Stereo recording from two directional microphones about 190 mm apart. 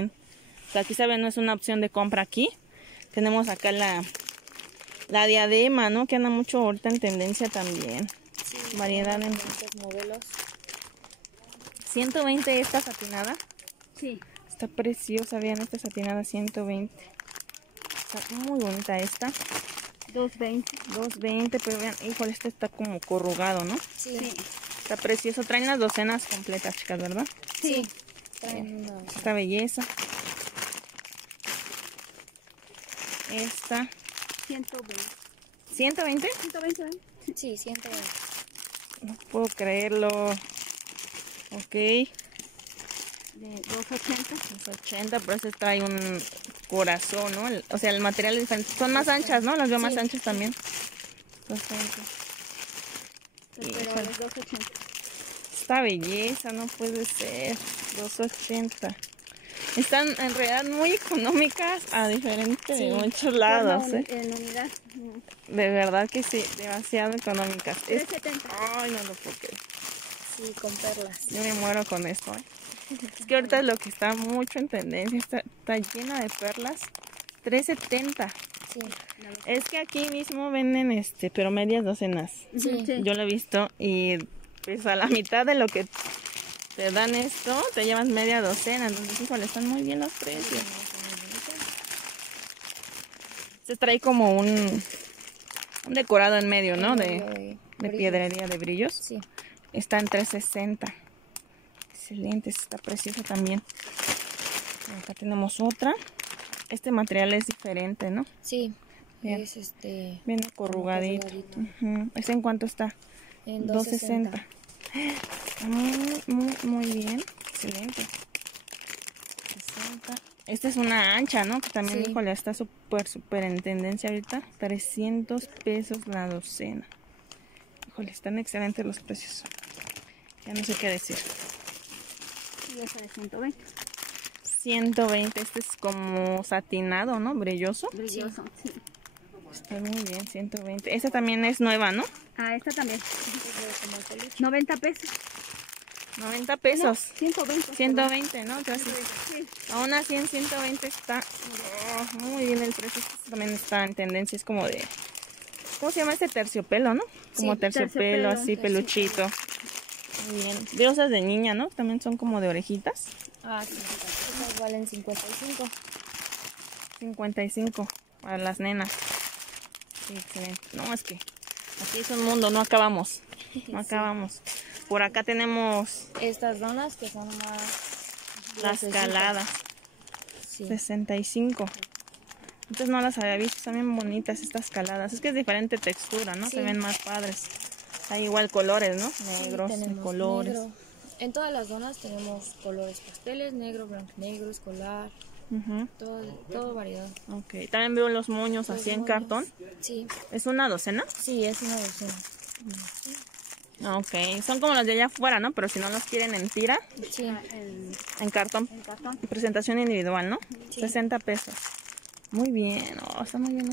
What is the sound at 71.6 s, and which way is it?
Speech, 10° right (ahead or behind).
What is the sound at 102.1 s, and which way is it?
Speech, 15° right (ahead or behind).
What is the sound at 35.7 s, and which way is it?
Speech, 15° right (ahead or behind).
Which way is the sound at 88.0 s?
20° right (ahead or behind).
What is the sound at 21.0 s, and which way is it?
Speech, 15° right (ahead or behind).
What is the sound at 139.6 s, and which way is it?
Speech, 5° right (ahead or behind).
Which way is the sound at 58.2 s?
15° right (ahead or behind).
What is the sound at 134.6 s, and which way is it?
Speech, 20° right (ahead or behind).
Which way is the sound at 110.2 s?
10° right (ahead or behind).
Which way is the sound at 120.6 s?
20° right (ahead or behind).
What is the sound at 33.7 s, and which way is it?
Speech, 15° right (ahead or behind).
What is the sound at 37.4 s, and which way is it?
Speech, 60° right (ahead or behind).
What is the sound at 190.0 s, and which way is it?
Speech, 20° right (ahead or behind).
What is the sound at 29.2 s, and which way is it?
Speech, 10° right (ahead or behind).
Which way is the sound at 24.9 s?
10° right (ahead or behind).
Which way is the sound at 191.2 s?
50° right (ahead or behind).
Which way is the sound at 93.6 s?
25° right (ahead or behind).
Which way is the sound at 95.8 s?
15° right (ahead or behind).